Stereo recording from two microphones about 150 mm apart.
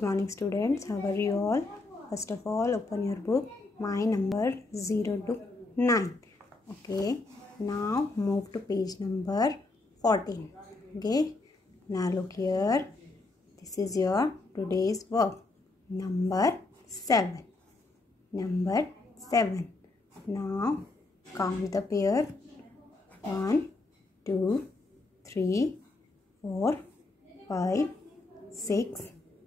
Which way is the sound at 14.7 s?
25° left (ahead or behind).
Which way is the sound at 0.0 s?
20° left (ahead or behind).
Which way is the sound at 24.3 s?
20° left (ahead or behind).